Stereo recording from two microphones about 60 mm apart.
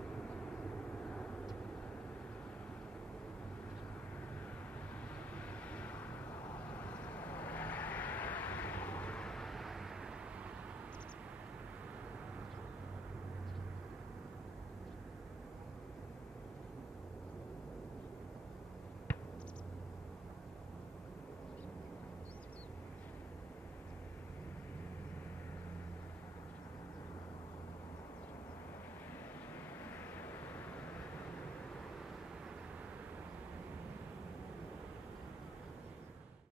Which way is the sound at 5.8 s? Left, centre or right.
Left.